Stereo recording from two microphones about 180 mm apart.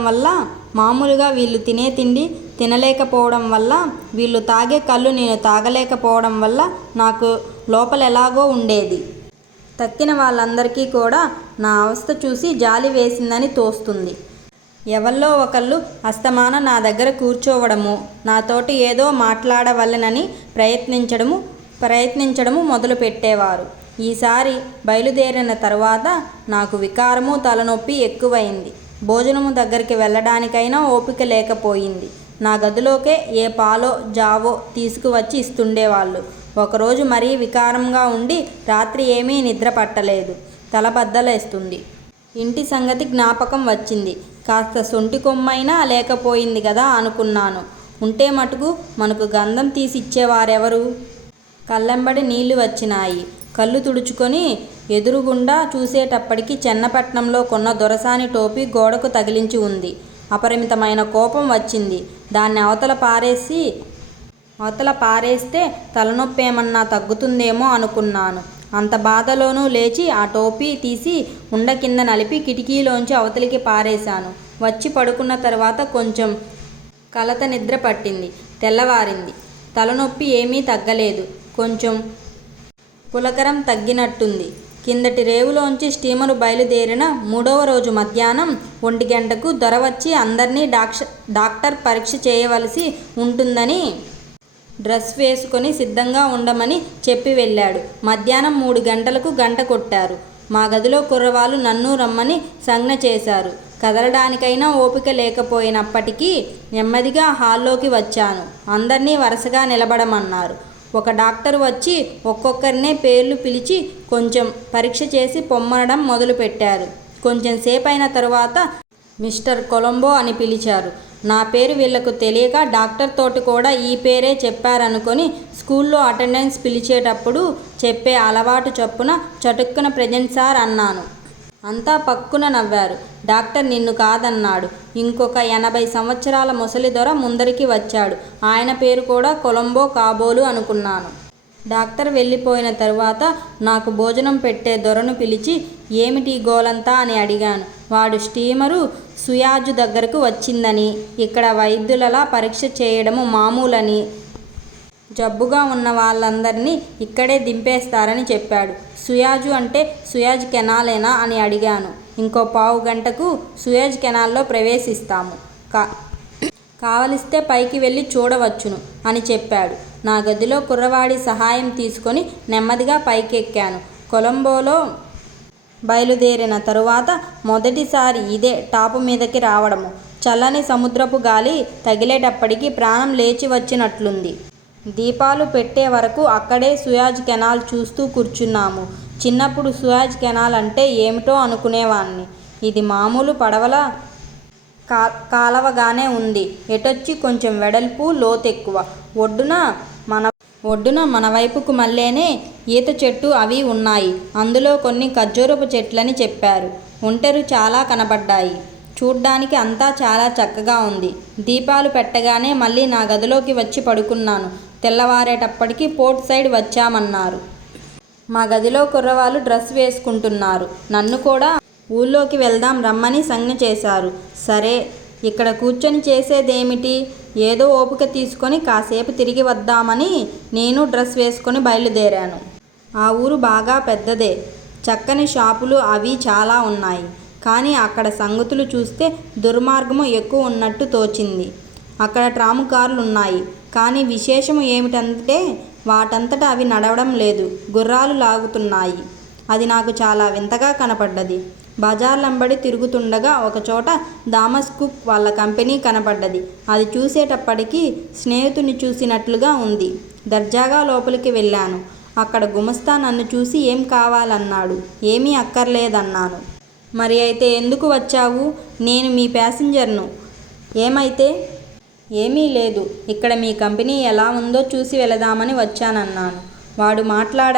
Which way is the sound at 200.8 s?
30° right (ahead or behind).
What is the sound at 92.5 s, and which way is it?
A woman's voice, 35° right (ahead or behind).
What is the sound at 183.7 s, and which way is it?
A woman's voice, 20° right (ahead or behind).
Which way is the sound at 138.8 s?
30° right (ahead or behind).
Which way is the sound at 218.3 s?
25° right (ahead or behind).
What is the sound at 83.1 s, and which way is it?
A woman's voice, 35° right (ahead or behind).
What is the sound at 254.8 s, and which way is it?
A woman's voice, 45° right (ahead or behind).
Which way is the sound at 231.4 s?
30° right (ahead or behind).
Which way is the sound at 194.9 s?
20° right (ahead or behind).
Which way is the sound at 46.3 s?
35° right (ahead or behind).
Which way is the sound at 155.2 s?
30° right (ahead or behind).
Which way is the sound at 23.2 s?
30° right (ahead or behind).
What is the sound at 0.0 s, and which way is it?
A woman's voice, 40° right (ahead or behind).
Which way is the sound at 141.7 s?
35° right (ahead or behind).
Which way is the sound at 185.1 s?
25° right (ahead or behind).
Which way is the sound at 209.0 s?
40° right (ahead or behind).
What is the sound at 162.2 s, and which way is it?
A woman's voice, 30° right (ahead or behind).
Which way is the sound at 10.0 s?
30° right (ahead or behind).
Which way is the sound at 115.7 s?
40° right (ahead or behind).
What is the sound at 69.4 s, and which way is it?
A woman's voice, 25° right (ahead or behind).